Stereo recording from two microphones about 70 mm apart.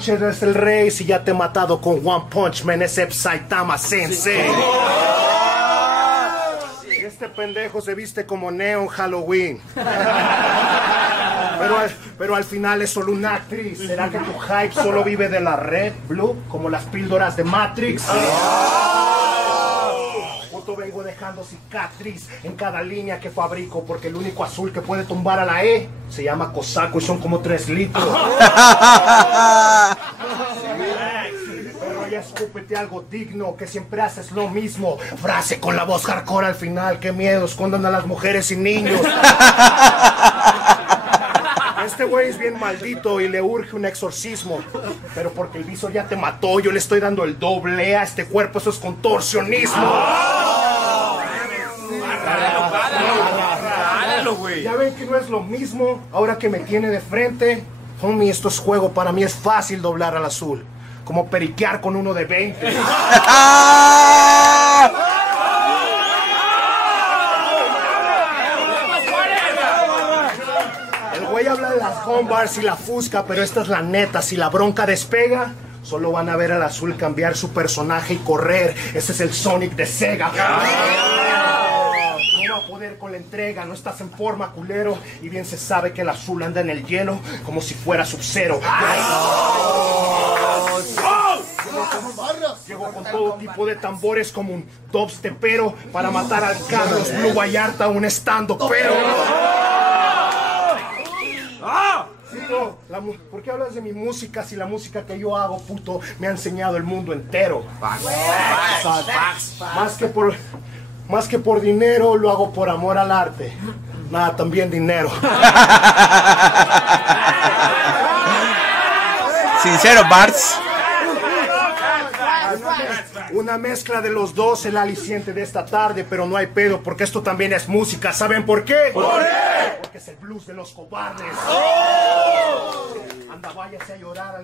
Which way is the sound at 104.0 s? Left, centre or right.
Centre.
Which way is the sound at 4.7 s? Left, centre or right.
Left.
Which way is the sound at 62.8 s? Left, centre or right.
Centre.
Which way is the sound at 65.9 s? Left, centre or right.
Left.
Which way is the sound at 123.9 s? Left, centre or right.
Centre.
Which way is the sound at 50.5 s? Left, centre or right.
Left.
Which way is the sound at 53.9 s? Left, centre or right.
Centre.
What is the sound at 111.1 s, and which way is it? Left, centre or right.
Speech, centre.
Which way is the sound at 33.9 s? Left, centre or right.
Centre.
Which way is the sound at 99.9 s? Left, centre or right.
Centre.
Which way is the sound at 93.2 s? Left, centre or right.
Centre.